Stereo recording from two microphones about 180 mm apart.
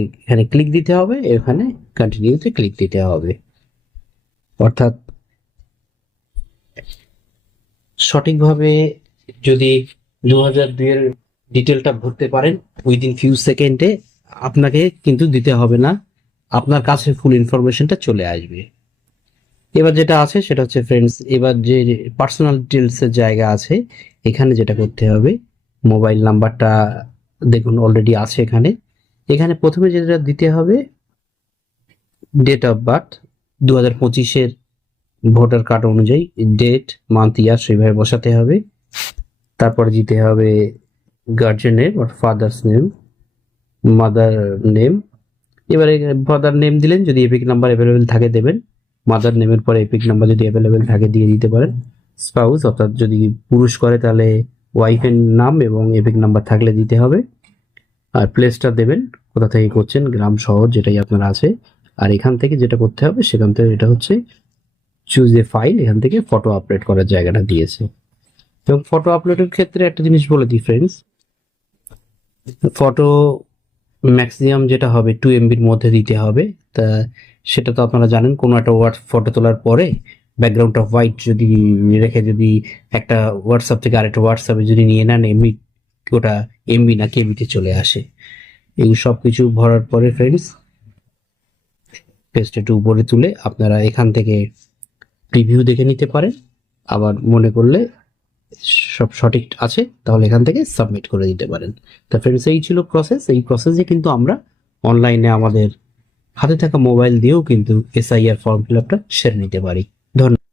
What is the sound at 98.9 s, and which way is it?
Speech, 20° left (ahead or behind).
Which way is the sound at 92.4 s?
20° left (ahead or behind).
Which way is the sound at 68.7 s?
15° left (ahead or behind).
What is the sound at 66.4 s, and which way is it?
Speech, 15° left (ahead or behind).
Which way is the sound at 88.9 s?
15° left (ahead or behind).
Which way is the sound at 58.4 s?
15° left (ahead or behind).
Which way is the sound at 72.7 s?
15° left (ahead or behind).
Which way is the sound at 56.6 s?
15° left (ahead or behind).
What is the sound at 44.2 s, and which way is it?
Speech, 10° left (ahead or behind).